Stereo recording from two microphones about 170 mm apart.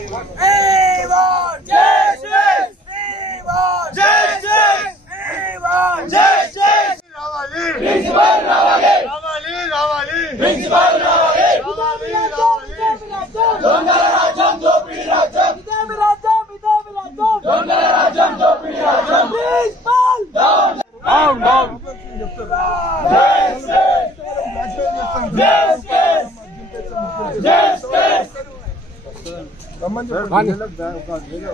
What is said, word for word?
We want justice. We want justice. We want justice. Ravali. Principal Ravali. Ravali. Ravali. Principal Ravali. Ravali. Ravali. Dongala Rajam Dopidi Rajam. Idami Rajam. Idami Rajam. Dongala Rajam Dopidi Rajam. Principal. Down. Down. Down. Justice. Justice. Justice.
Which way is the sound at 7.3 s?
Centre (ahead or behind).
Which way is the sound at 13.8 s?
30° right (ahead or behind).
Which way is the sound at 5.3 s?
10° right (ahead or behind).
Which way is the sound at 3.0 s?
20° right (ahead or behind).